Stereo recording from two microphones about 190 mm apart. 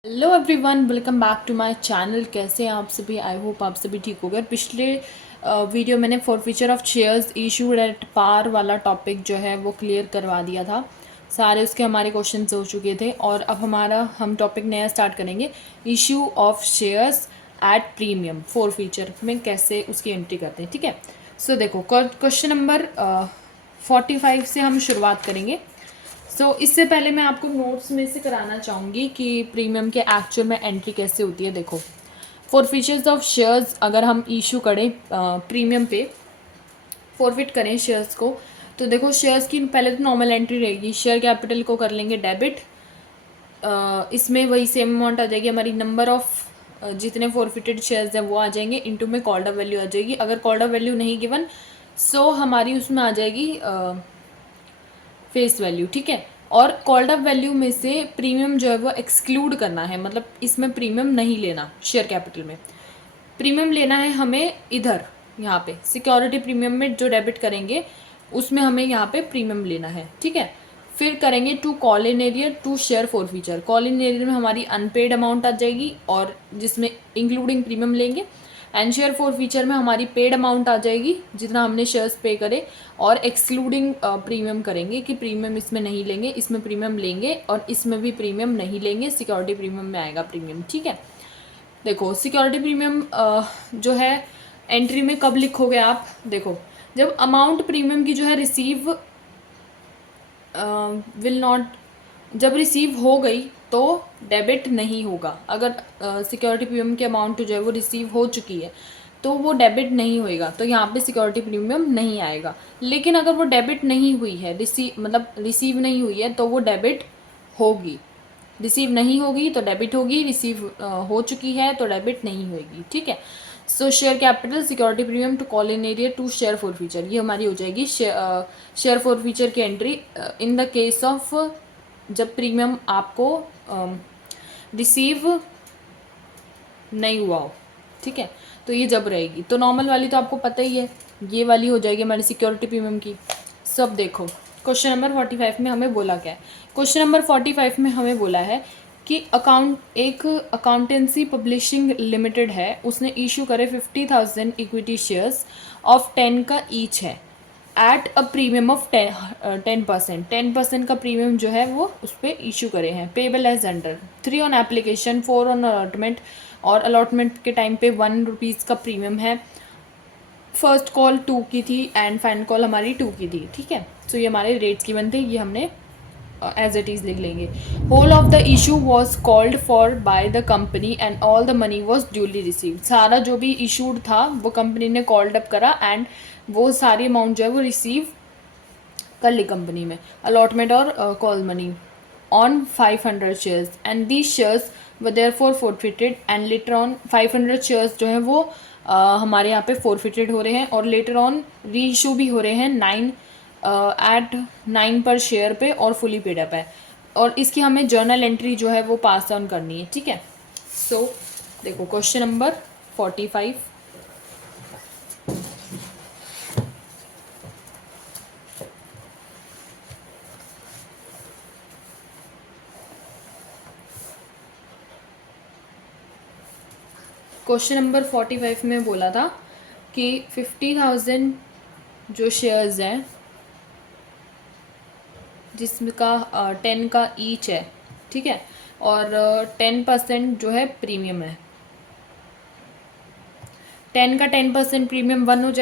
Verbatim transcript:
Hello everyone, welcome back to my channel. कैसे हैं आप सभी? आई होप आप सभी ठीक हो गए। पिछले वीडियो मैंने forfeiture of shares issued at par वाला टॉपिक जो है वो क्लियर करवा दिया था। सारे उसके हमारे क्वेश्चंस हो चुके थे और अब हमारा हम टॉपिक नया स्टार्ट करेंगे। Issue of shares at premium forfeiture में कैसे उसकी एंट्री करते हैं। ठीक है, सो so, देखो क्वेश्चन नंबर फोर्टी फाइव से हम शुरुआत करेंगे। सो so, इससे पहले मैं आपको नोट्स में से कराना चाहूँगी कि प्रीमियम के एक्चुअल में एंट्री कैसे होती है। देखो, फॉरफीचर्स ऑफ शेयर्स अगर हम इशू करें प्रीमियम पे फॉरफिट करें शेयर्स को, तो देखो शेयर्स की पहले तो नॉर्मल एंट्री रहेगी। शेयर कैपिटल को कर लेंगे डेबिट, इसमें वही सेम अमाउंट आ जाएगी हमारी। नंबर ऑफ जितने फॉरफिटेड शेयर्स हैं वो आ जाएंगे, इनटू में कॉल्ड अप वैल्यू आ जाएगी। अगर कॉल्ड अप वैल्यू नहीं गिवन सो हमारी उसमें आ जाएगी फेस वैल्यू। ठीक है, और कॉल्ड अप वैल्यू में से प्रीमियम जो है वो एक्सक्लूड करना है, मतलब इसमें प्रीमियम नहीं लेना। शेयर कैपिटल में प्रीमियम लेना है हमें इधर, यहाँ पे सिक्योरिटी प्रीमियम में जो डेबिट करेंगे उसमें हमें यहाँ पे प्रीमियम लेना है। ठीक है, फिर करेंगे to call in arrear to share forfeiture. Call in arrear में हमारी अनपेड अमाउंट आ जाएगी और जिसमें इंक्लूडिंग प्रीमियम लेंगे। एंड शेयर फॉरफीचर में हमारी पेड अमाउंट आ जाएगी जितना हमने शेयर्स पे करे, और एक्सक्लूडिंग प्रीमियम करेंगे कि प्रीमियम इसमें नहीं लेंगे, इसमें प्रीमियम लेंगे और इसमें भी प्रीमियम नहीं लेंगे। सिक्योरिटी प्रीमियम में आएगा प्रीमियम। ठीक है, देखो सिक्योरिटी प्रीमियम जो है एंट्री में कब लिखोगे आप? देखो जब अमाउंट प्रीमियम की जो है रिसीव विल नॉट, जब रिसीव हो गई तो डेबिट नहीं होगा। अगर सिक्योरिटी प्रीमियम की अमाउंट जो है वो रिसीव हो चुकी है तो वो डेबिट नहीं होएगा, तो यहाँ पे सिक्योरिटी प्रीमियम नहीं आएगा। लेकिन अगर वो डेबिट नहीं हुई है, रिसीव मतलब रिसीव नहीं हुई है तो वो डेबिट होगी। रिसीव नहीं होगी तो डेबिट होगी, रिसीव हो चुकी है तो डेबिट नहीं होगी। ठीक है, सो share capital security premium to call in arrear to share forfeiture, ये हमारी हो जाएगी शेयर फॉरफीचर की entry in the case of जब प्रीमियम आपको रिसीव uh, नहीं हुआ हो। ठीक है, तो ये जब रहेगी। तो नॉर्मल वाली तो आपको पता ही है, ये वाली हो जाएगी हमारी सिक्योरिटी प्रीमियम की। सब देखो क्वेश्चन नंबर फोर्टी फाइव में हमें बोला क्या है। क्वेश्चन नंबर फोर्टी फाइव में हमें बोला है कि अकाउंट एक अकाउंटेंसी पब्लिशिंग लिमिटेड है, उसने इशू करे fifty thousand equity shares of ten का ईच है at a premium of ten percent. Ten percent का प्रीमियम जो है वो उस पर इशू करे हैं। Payable as under three on application, four on allotment, और अलॉटमेंट के टाइम पे वन रुपीज़ का प्रीमियम है। फर्स्ट कॉल टू की थी एंड फाइनल कॉल हमारी टू की थी। ठीक है, सो ये हमारे रेट्स की बनते, ये हमने एज इट इज़ लिख लेंगे। Whole of the issue was called for by the company and all the money was duly received. सारा जो भी इशूड था वो कंपनी ने कॉल्ड अप करा एंड वो सारी अमाउंट जो है वो रिसीव कर ली कंपनी में, अलॉटमेंट और call money on five hundred shares and these shares were therefore forfeited and later on five hundred shares जो हैं वो uh, हमारे यहाँ पे फॉरफिटेड हो रहे हैं और लेटर ऑन री इशू भी हो रहे हैं नाइन एट नाइन पर शेयर पे और फुली पेड अप है। और इसकी हमें जर्नल एंट्री जो है वो पास ऑन करनी है। ठीक है, सो so, देखो question number forty five. Question number forty five में बोला था कि फिफ्टी थाउजेंड जो शेयर्स हैं जिसका टेन का ईच है, ठीक है, और टेन परसेंट जो है प्रीमियम है। टेन का टेन परसेंट प्रीमियम वन हो जाए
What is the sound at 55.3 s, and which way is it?
A woman's voice, 30° left (ahead or behind).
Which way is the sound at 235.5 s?
45° left (ahead or behind).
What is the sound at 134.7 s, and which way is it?
Speech, 35° left (ahead or behind).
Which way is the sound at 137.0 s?
35° left (ahead or behind).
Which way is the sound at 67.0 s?
30° left (ahead or behind).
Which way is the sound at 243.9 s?
40° left (ahead or behind).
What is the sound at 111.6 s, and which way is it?
A woman's voice, 20° left (ahead or behind).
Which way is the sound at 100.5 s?
35° left (ahead or behind).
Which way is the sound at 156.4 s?
35° left (ahead or behind).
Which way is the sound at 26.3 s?
40° left (ahead or behind).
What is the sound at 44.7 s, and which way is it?
A woman's voice, 40° left (ahead or behind).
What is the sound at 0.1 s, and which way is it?
A woman's voice, 30° left (ahead or behind).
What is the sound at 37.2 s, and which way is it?
A woman's voice, 45° left (ahead or behind).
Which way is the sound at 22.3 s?
40° left (ahead or behind).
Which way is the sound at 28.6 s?
30° left (ahead or behind).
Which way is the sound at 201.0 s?
40° left (ahead or behind).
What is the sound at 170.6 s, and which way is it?
A woman's voice, 40° left (ahead or behind).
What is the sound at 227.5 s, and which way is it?
A woman's voice, 40° left (ahead or behind).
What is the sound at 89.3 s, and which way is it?
A woman's voice, 25° left (ahead or behind).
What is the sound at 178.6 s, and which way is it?
Speech, 40° left (ahead or behind).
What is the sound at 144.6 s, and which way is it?
Speech, 35° left (ahead or behind).